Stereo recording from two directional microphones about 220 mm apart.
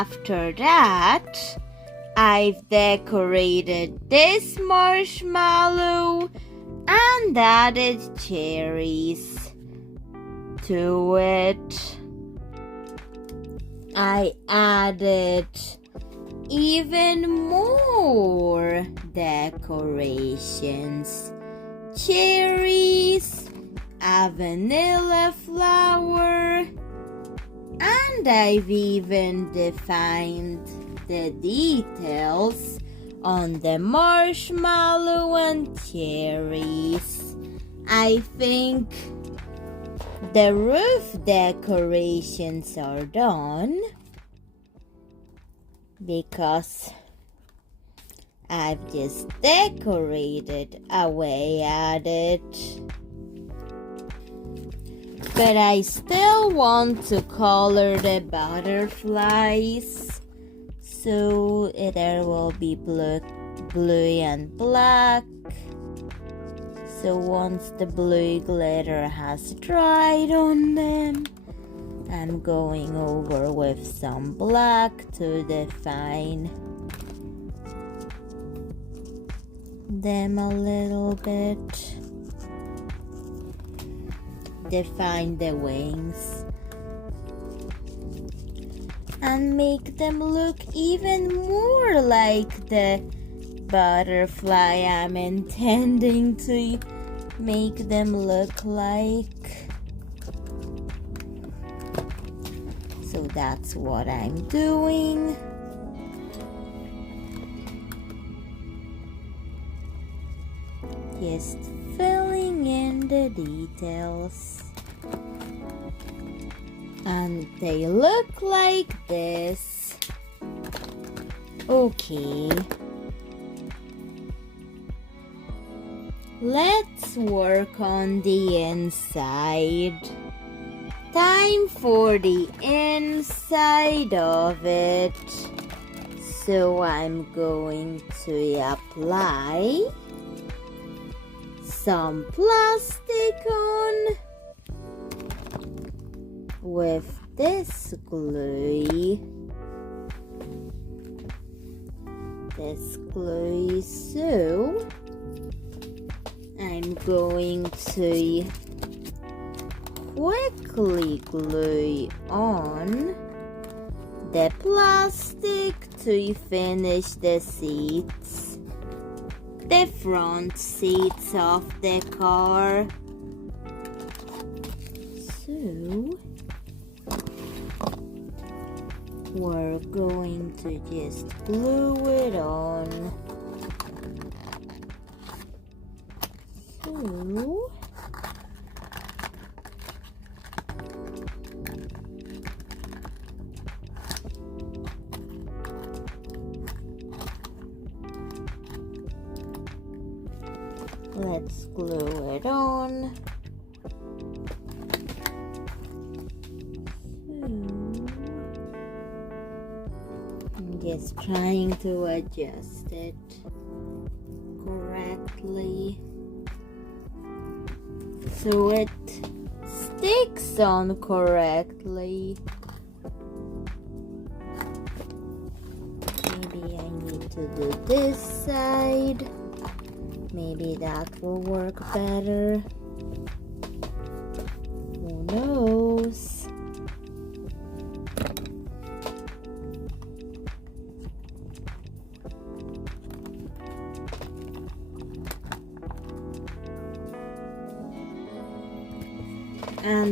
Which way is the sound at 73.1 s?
50° left (ahead or behind).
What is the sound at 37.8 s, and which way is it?
Child singing, 45° left (ahead or behind).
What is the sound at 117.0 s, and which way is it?
Speech, 25° left (ahead or behind).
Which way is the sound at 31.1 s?
45° left (ahead or behind).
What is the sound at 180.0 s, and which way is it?
Speech, 35° left (ahead or behind).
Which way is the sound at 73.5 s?
40° left (ahead or behind).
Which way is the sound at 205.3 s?
Centre (ahead or behind).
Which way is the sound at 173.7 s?
Centre (ahead or behind).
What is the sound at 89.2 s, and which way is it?
Music, 40° left (ahead or behind).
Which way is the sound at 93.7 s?
40° left (ahead or behind).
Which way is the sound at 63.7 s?
40° left (ahead or behind).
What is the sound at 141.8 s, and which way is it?
Speech, 15° left (ahead or behind).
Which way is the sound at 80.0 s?
40° left (ahead or behind).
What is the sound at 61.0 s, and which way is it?
Speech, 40° left (ahead or behind).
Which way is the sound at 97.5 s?
40° left (ahead or behind).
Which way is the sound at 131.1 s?
15° left (ahead or behind).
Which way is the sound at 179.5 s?
40° left (ahead or behind).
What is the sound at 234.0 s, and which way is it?
Music, centre (ahead or behind).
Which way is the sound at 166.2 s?
60° left (ahead or behind).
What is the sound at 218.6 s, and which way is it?
Speech, 35° left (ahead or behind).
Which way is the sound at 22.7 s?
40° left (ahead or behind).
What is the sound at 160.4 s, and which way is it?
Speech, 30° left (ahead or behind).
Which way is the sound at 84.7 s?
35° left (ahead or behind).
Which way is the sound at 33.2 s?
30° left (ahead or behind).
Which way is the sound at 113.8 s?
45° left (ahead or behind).